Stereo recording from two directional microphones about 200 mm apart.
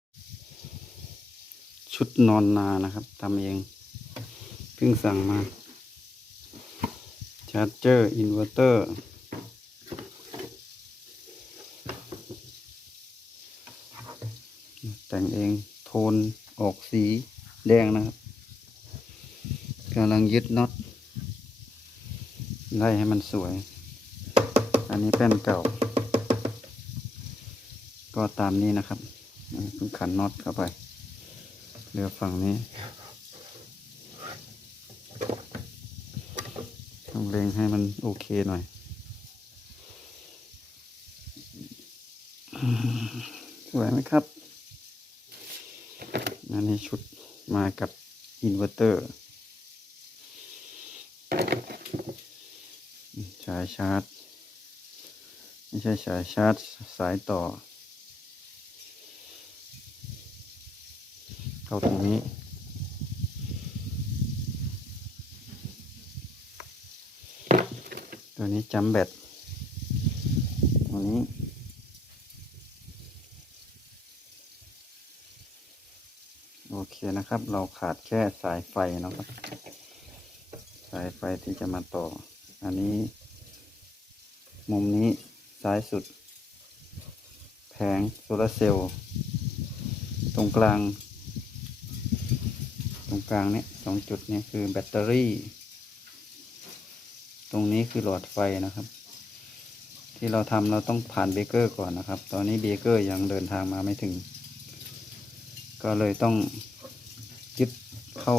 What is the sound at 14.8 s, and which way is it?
Speech, centre (ahead or behind).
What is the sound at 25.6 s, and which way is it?
Music, 30° right (ahead or behind).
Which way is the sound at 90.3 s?
5° left (ahead or behind).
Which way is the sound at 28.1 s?
5° left (ahead or behind).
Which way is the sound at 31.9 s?
5° left (ahead or behind).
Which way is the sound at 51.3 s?
50° right (ahead or behind).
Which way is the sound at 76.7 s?
Centre (ahead or behind).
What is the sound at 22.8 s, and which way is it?
Speech, 5° left (ahead or behind).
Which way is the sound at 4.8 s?
Centre (ahead or behind).